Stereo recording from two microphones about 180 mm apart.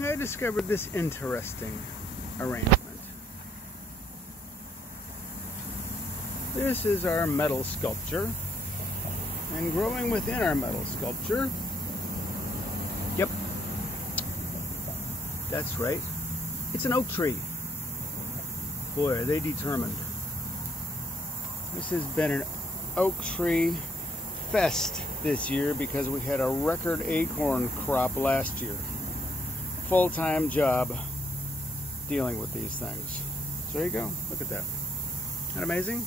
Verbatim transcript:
I discovered this interesting arrangement. This is our metal sculpture, and growing within our metal sculpture, yep, that's right, it's an oak tree. Boy, are they determined. This has been an oak tree fest this year because we had a record acorn crop last year. Full-time job dealing with these things. So there you go, look at that. Isn't that amazing?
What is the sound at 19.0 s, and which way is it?
Speech, 15° left (ahead or behind).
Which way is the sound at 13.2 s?
10° left (ahead or behind).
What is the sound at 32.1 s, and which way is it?
Speech, 5° left (ahead or behind).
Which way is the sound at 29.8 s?
10° left (ahead or behind).